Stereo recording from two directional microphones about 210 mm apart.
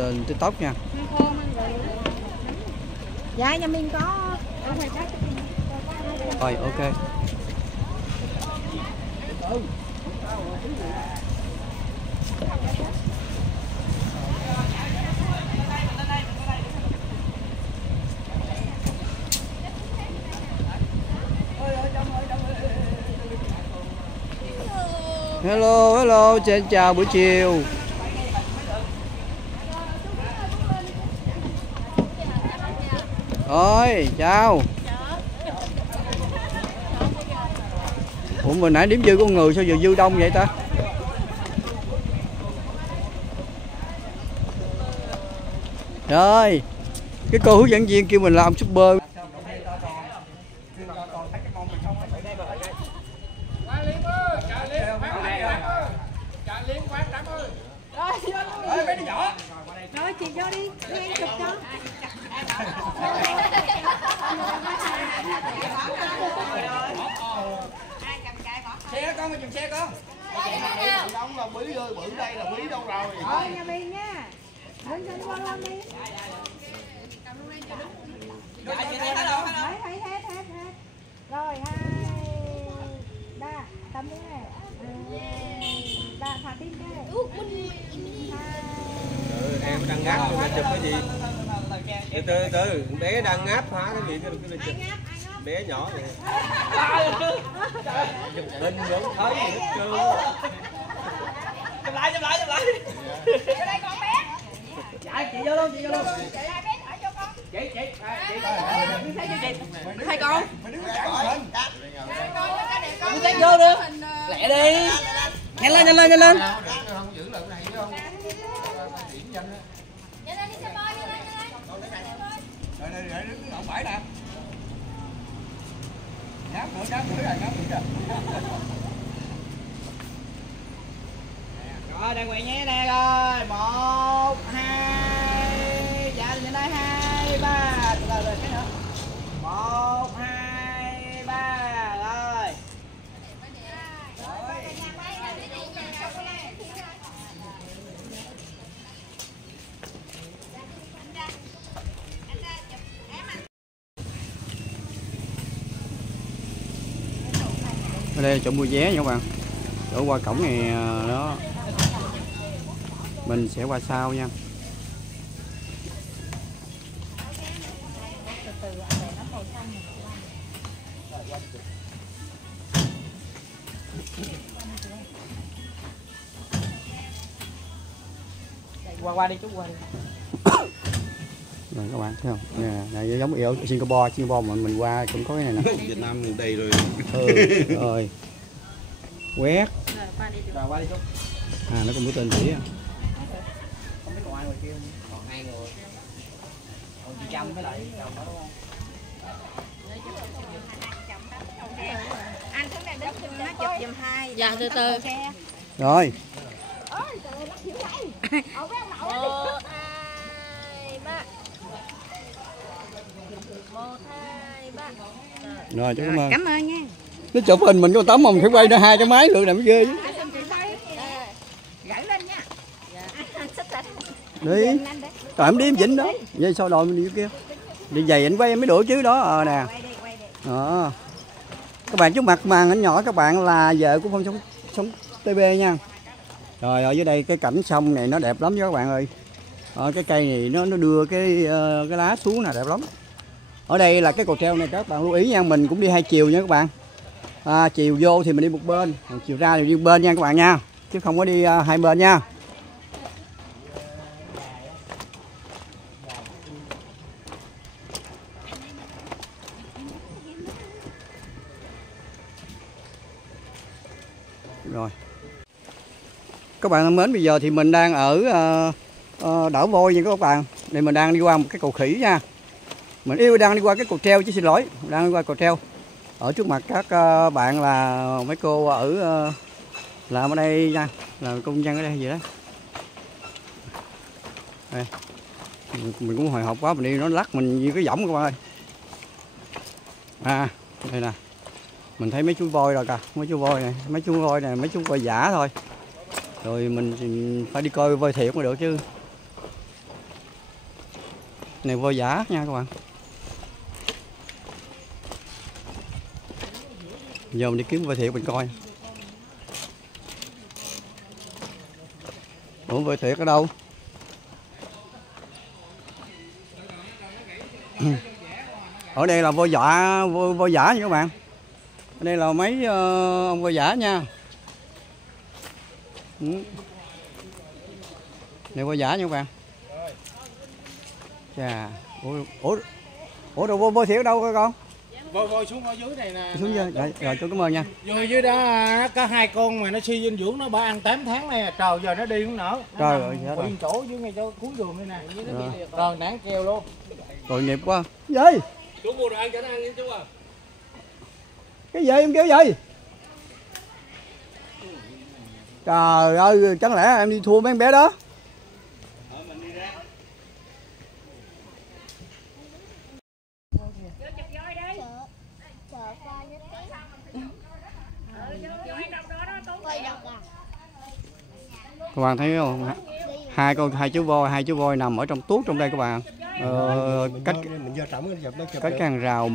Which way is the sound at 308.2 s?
5° right (ahead or behind).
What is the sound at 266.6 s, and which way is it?
Speech, 10° right (ahead or behind).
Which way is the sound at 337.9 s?
50° right (ahead or behind).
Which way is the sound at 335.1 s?
50° right (ahead or behind).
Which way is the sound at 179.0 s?
10° left (ahead or behind).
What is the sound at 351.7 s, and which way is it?
Speech, 15° right (ahead or behind).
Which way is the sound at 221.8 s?
50° right (ahead or behind).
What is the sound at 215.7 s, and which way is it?
Speech, 35° right (ahead or behind).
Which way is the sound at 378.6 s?
5° right (ahead or behind).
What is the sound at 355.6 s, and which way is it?
Speech, 15° right (ahead or behind).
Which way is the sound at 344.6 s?
30° right (ahead or behind).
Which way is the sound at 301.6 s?
Centre (ahead or behind).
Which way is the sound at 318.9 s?
Centre (ahead or behind).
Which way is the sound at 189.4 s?
35° right (ahead or behind).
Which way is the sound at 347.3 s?
10° right (ahead or behind).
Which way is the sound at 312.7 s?
10° left (ahead or behind).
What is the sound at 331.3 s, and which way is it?
Speech, 5° right (ahead or behind).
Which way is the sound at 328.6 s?
Centre (ahead or behind).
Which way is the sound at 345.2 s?
10° right (ahead or behind).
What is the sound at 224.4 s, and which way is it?
Speech, 15° right (ahead or behind).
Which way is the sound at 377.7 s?
45° left (ahead or behind).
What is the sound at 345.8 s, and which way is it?
Speech, 25° right (ahead or behind).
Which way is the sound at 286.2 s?
5° right (ahead or behind).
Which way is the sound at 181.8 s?
20° right (ahead or behind).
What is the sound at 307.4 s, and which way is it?
Speech, centre (ahead or behind).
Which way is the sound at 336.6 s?
10° right (ahead or behind).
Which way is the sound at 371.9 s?
Centre (ahead or behind).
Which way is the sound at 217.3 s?
30° right (ahead or behind).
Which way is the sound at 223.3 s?
10° right (ahead or behind).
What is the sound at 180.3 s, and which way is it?
Cough, 20° right (ahead or behind).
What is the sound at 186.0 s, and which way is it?
Speech, 45° left (ahead or behind).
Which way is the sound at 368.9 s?
45° right (ahead or behind).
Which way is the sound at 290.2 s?
Centre (ahead or behind).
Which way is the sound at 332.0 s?
10° right (ahead or behind).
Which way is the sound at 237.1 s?
25° right (ahead or behind).